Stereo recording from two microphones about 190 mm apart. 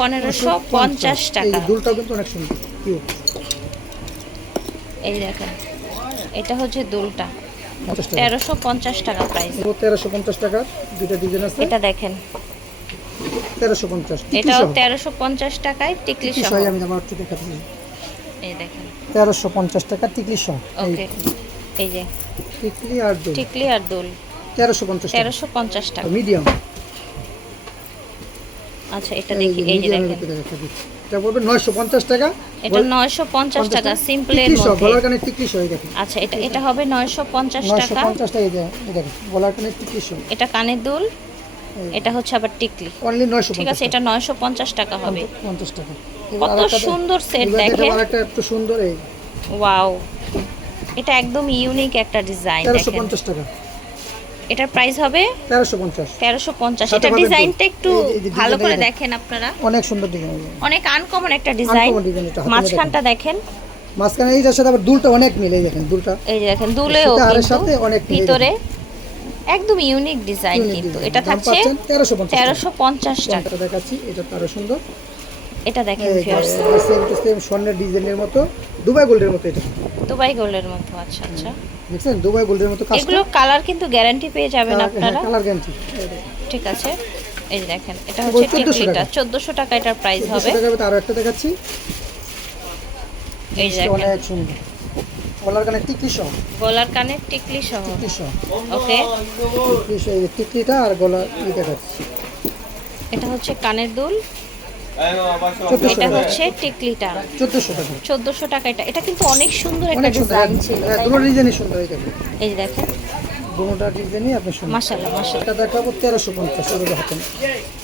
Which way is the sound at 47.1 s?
Centre (ahead or behind).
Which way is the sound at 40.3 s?
Centre (ahead or behind).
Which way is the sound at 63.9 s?
25° left (ahead or behind).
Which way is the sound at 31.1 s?
5° left (ahead or behind).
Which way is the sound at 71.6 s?
30° left (ahead or behind).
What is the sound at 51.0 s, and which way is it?
A woman's voice, centre (ahead or behind).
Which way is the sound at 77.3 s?
15° left (ahead or behind).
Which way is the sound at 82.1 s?
25° left (ahead or behind).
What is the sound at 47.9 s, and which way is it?
A woman's voice, 20° left (ahead or behind).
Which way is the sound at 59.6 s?
20° left (ahead or behind).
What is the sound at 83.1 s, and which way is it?
Speech, centre (ahead or behind).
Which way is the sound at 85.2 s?
10° left (ahead or behind).